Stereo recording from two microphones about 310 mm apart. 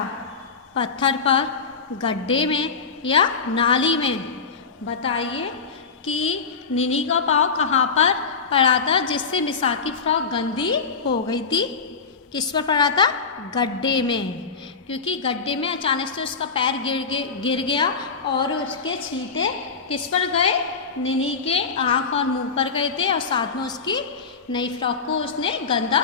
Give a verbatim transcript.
पत्थर पर, गड्ढे में या नाली में। बताइए कि निनी का पाँव कहाँ पर पड़ा था जिससे मिसा की फ्रॉक गंदी हो गई थी? किस पर पड़ा था? गड्ढे में, क्योंकि गड्ढे में अचानक से उसका पैर गिर गिर गया और उसके छींटे किस पर गए? निनी के आँख और मुंह पर गए थे और साथ में उसकी नई फ्रॉक को उसने गंदा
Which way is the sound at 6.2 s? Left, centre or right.
Centre.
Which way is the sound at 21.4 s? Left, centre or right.
Centre.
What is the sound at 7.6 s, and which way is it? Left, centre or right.
A woman's voice, centre.